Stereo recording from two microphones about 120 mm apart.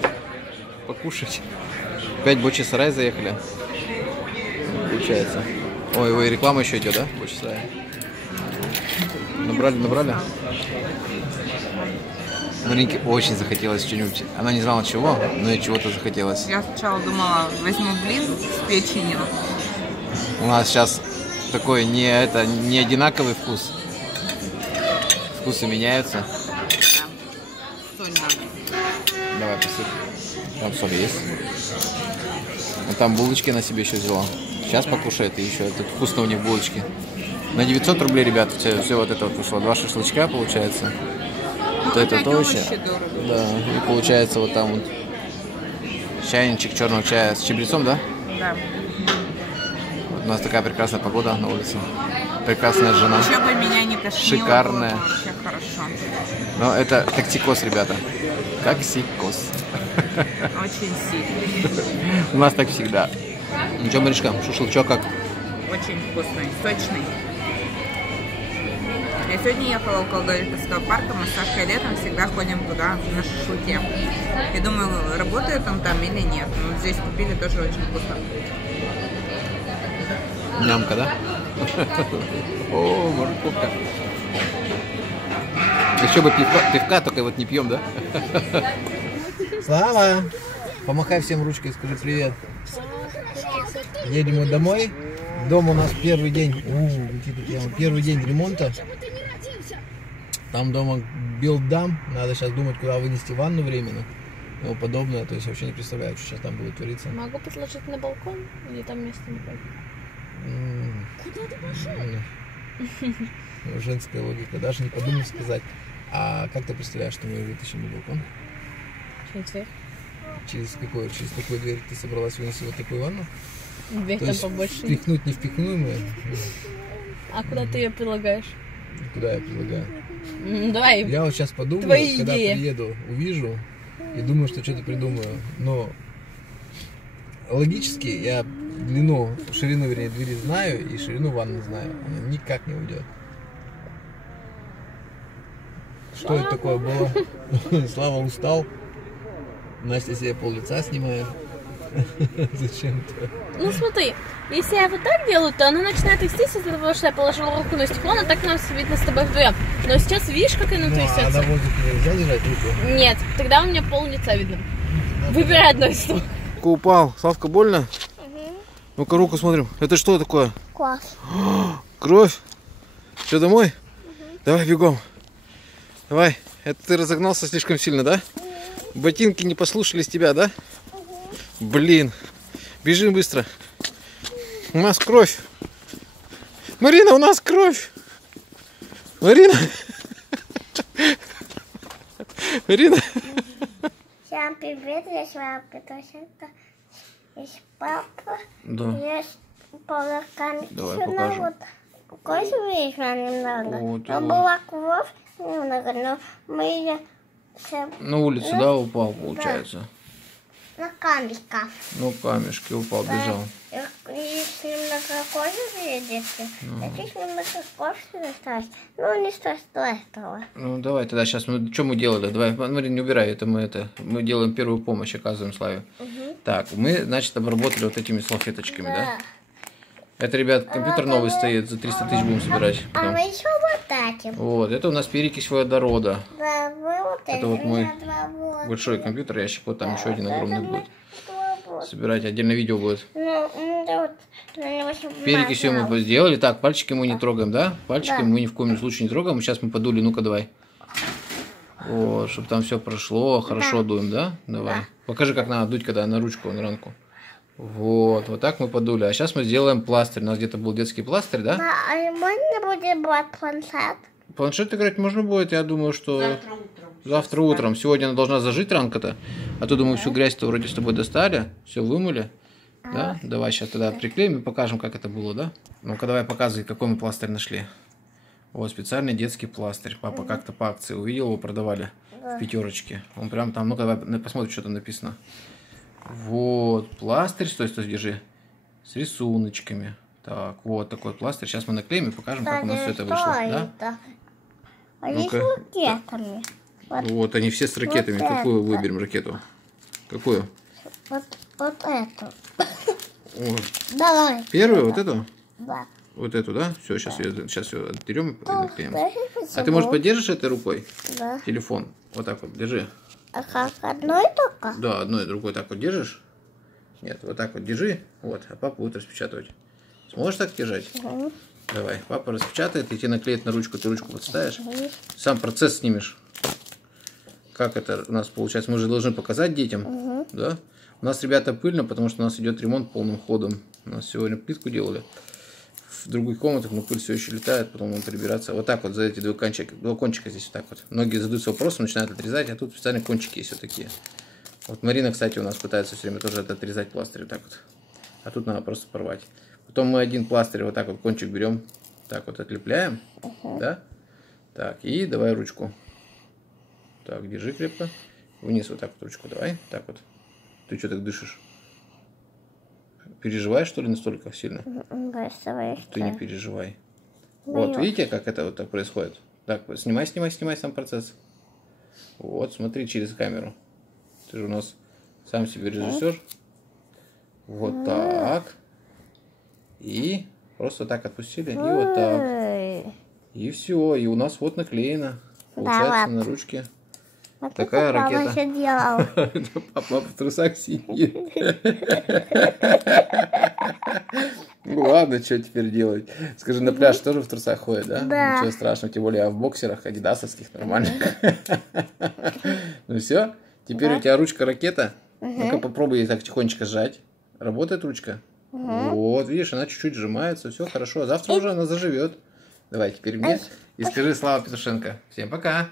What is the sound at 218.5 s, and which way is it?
A woman's voice, 15° left (ahead or behind).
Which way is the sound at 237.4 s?
Centre (ahead or behind).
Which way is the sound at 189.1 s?
5° left (ahead or behind).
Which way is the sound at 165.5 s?
10° right (ahead or behind).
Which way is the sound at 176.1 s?
Centre (ahead or behind).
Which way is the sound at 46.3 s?
5° right (ahead or behind).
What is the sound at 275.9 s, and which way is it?
Speech, 10° left (ahead or behind).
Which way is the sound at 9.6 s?
5° right (ahead or behind).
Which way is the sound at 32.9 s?
55° right (ahead or behind).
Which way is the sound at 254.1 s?
5° right (ahead or behind).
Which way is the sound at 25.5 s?
5° right (ahead or behind).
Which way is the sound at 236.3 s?
20° left (ahead or behind).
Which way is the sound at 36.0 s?
Centre (ahead or behind).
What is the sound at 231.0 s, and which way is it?
A child's voice, 10° left (ahead or behind).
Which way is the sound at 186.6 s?
5° right (ahead or behind).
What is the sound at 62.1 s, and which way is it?
Speech, 10° right (ahead or behind).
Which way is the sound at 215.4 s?
5° left (ahead or behind).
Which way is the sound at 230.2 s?
5° left (ahead or behind).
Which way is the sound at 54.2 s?
5° right (ahead or behind).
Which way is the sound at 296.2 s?
Centre (ahead or behind).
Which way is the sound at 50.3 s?
5° right (ahead or behind).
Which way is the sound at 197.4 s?
5° left (ahead or behind).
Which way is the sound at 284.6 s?
Centre (ahead or behind).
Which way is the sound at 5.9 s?
Centre (ahead or behind).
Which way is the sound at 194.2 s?
15° left (ahead or behind).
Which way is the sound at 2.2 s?
Centre (ahead or behind).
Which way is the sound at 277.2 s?
10° left (ahead or behind).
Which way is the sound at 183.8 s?
10° left (ahead or behind).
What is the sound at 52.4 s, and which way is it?
Speech, 15° right (ahead or behind).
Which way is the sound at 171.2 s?
5° right (ahead or behind).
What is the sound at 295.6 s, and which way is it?
Speech, 15° left (ahead or behind).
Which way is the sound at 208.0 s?
5° left (ahead or behind).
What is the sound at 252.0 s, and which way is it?
Speech, 5° right (ahead or behind).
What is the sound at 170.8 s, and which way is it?
Speech, 30° right (ahead or behind).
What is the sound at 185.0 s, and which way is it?
Speech, 5° right (ahead or behind).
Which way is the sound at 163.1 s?
5° right (ahead or behind).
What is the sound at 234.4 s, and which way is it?
Speech, centre (ahead or behind).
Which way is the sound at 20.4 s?
Centre (ahead or behind).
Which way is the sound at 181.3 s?
5° right (ahead or behind).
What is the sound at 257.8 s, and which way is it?
Speech, centre (ahead or behind).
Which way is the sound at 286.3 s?
5° left (ahead or behind).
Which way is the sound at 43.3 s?
40° right (ahead or behind).